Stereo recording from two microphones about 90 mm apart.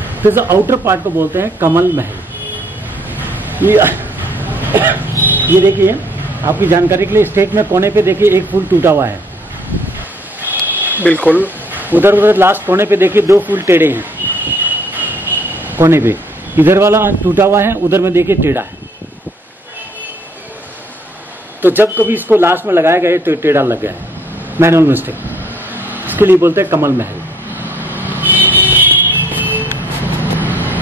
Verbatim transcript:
फिर से outer part को बोलते हैं कमल महल। ये ये देखिए आपकी जानकारी के लिए, स्टेज में कोने पे देखिए एक फूल टूटा हुआ है, बिल्कुल। उधर उधर लास्ट कोने पे देखिए दो फूल टेढ़े हैं कोने पे, इधर वाला टूटा हुआ है, उधर में देखिए टेढ़ा है। तो जब कभी इसको लास्ट में लगाया गया तो टेढ़ा लग गया है, मैनुअल मिस्टेक, इसके लिए बोलते हैं कमल महल।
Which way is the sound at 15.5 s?
20° right (ahead or behind).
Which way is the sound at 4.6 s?
20° right (ahead or behind).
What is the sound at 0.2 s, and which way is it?
Speech, 25° right (ahead or behind).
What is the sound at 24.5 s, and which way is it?
Vehicle, 25° right (ahead or behind).